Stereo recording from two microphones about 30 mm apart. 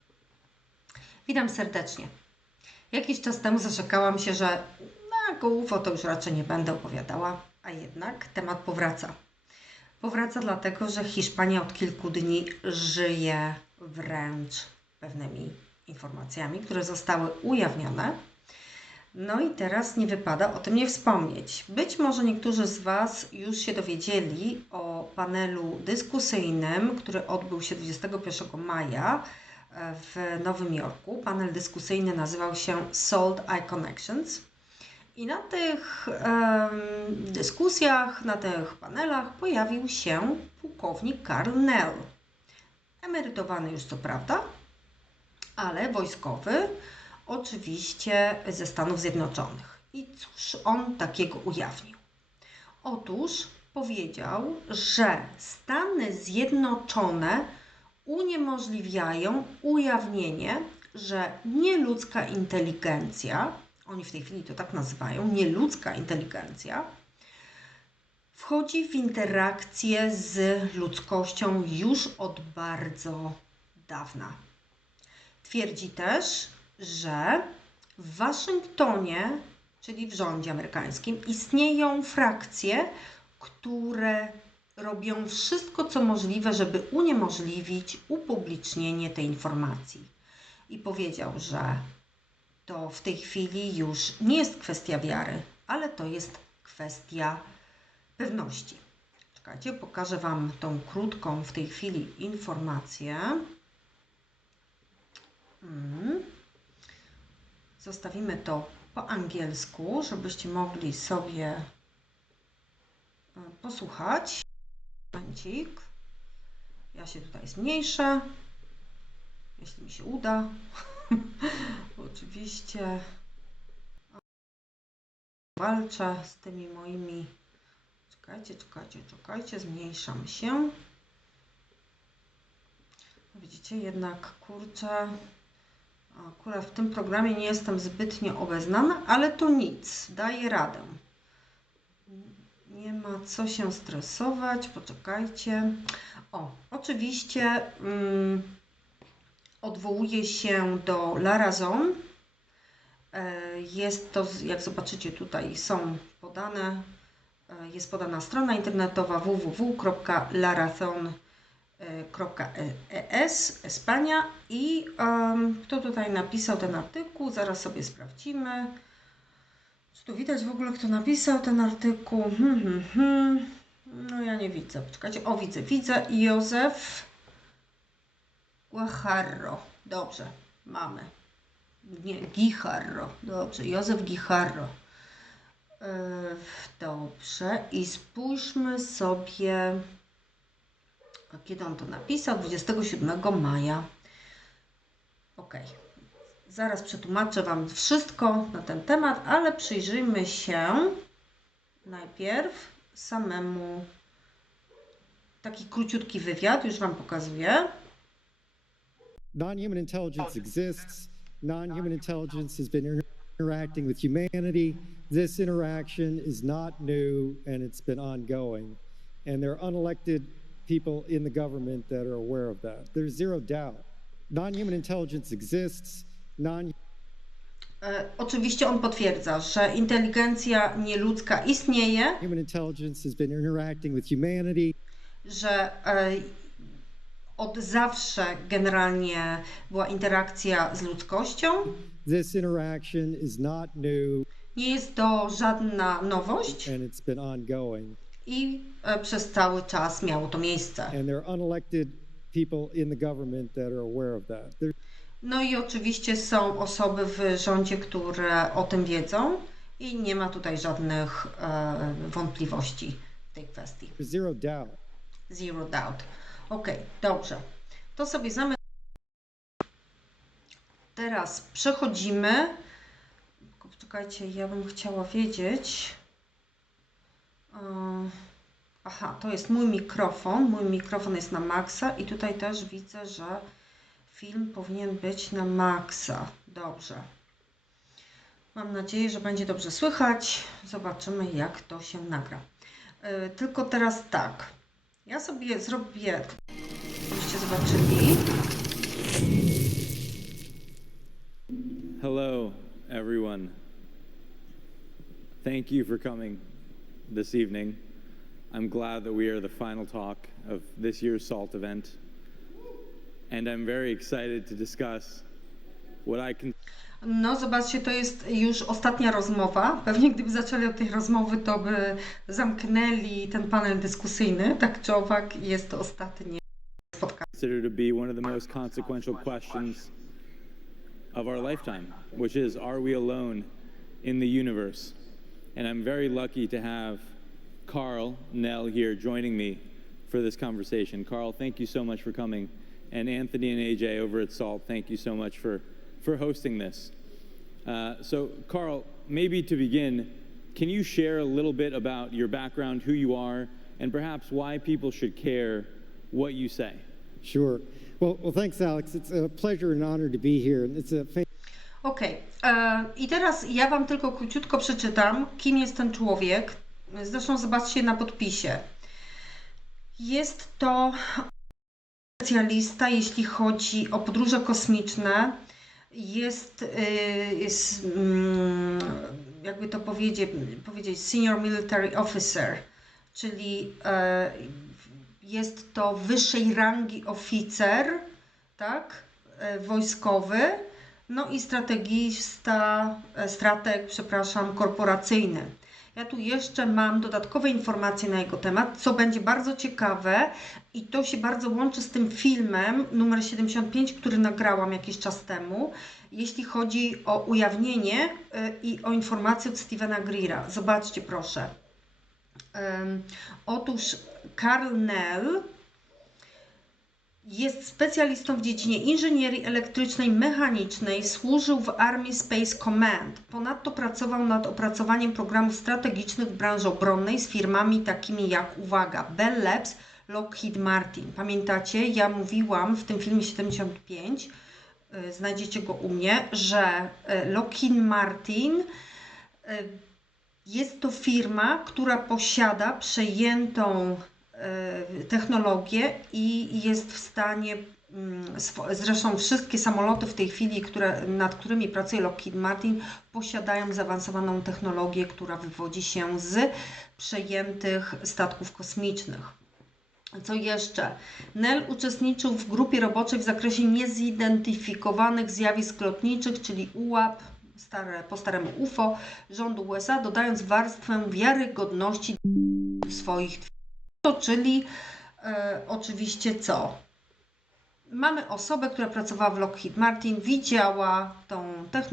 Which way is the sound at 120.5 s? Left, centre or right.
Centre.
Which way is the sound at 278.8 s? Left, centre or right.
Centre.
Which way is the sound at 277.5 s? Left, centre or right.
Centre.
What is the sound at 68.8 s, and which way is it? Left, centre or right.
Speech, centre.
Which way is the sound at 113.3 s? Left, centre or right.
Centre.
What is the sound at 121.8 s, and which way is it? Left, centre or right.
Speech, centre.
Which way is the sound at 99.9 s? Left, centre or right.
Centre.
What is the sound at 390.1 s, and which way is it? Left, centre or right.
Speech, centre.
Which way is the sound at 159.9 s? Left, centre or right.
Centre.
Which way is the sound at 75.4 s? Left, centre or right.
Centre.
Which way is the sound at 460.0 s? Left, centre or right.
Centre.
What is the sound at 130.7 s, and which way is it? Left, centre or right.
Speech, right.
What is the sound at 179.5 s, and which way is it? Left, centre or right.
Speech, centre.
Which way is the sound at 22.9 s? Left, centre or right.
Centre.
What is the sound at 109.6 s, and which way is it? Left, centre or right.
Speech, centre.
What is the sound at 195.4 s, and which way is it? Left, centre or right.
Speech, centre.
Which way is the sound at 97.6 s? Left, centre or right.
Centre.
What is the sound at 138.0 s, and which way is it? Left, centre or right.
Speech, centre.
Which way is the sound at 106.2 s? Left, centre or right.
Right.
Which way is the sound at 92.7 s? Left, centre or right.
Centre.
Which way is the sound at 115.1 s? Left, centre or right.
Centre.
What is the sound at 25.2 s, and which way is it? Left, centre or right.
Speech, centre.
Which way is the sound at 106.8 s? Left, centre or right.
Centre.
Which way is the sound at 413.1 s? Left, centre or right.
Centre.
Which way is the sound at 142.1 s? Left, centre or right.
Right.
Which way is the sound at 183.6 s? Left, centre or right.
Centre.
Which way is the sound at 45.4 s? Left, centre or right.
Centre.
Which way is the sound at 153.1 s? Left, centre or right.
Centre.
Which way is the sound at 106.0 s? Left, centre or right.
Centre.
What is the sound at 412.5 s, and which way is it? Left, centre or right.
Speech, centre.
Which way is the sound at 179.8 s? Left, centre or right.
Centre.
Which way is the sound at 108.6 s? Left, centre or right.
Right.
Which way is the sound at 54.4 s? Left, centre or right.
Centre.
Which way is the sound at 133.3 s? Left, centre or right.
Centre.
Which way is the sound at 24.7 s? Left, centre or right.
Centre.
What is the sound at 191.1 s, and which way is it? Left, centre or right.
Speech, centre.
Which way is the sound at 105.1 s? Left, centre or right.
Centre.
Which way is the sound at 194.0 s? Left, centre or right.
Centre.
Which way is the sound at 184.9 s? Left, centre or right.
Centre.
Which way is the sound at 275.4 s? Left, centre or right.
Centre.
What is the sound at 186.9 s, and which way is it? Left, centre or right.
Speech, centre.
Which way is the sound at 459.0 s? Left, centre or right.
Centre.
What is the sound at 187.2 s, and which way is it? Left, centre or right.
Speech, centre.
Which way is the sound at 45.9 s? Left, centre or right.
Centre.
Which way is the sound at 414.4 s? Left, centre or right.
Centre.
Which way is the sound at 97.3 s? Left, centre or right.
Centre.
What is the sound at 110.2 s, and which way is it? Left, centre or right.
Speech, centre.